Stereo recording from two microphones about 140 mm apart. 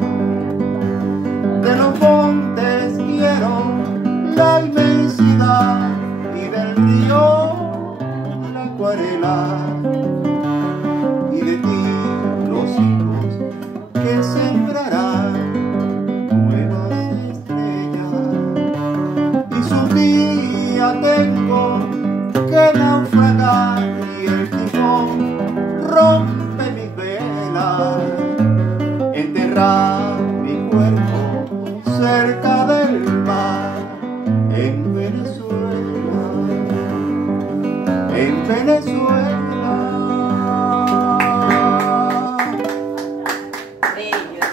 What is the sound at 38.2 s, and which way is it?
Music, 15° left (ahead or behind).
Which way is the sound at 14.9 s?
20° left (ahead or behind).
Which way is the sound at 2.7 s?
25° left (ahead or behind).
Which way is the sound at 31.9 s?
20° left (ahead or behind).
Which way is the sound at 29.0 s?
15° left (ahead or behind).